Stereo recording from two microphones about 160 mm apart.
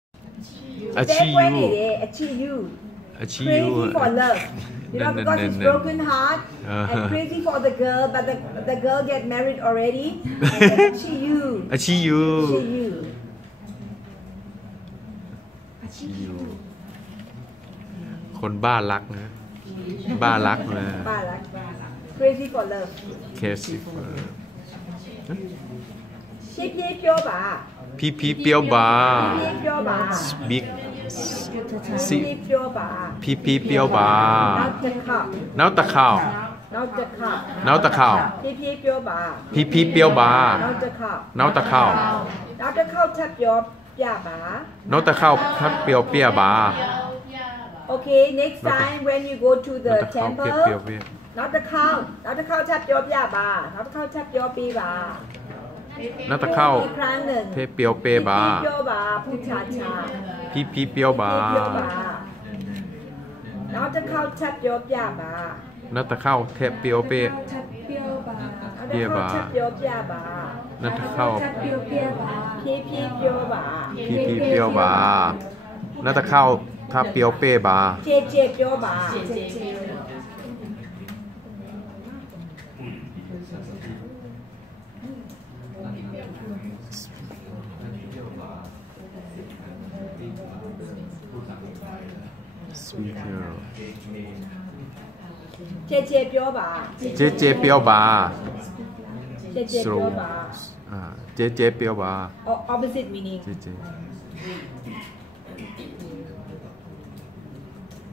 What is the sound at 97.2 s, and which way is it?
A man's voice, 20° right (ahead or behind).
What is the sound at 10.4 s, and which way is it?
Speech, centre (ahead or behind).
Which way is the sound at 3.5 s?
Centre (ahead or behind).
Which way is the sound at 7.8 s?
15° left (ahead or behind).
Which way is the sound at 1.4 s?
15° left (ahead or behind).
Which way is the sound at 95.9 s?
35° left (ahead or behind).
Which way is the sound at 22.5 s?
20° left (ahead or behind).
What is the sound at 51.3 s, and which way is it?
Speech, 15° left (ahead or behind).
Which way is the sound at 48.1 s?
20° left (ahead or behind).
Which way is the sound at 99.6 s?
20° right (ahead or behind).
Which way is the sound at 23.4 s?
Centre (ahead or behind).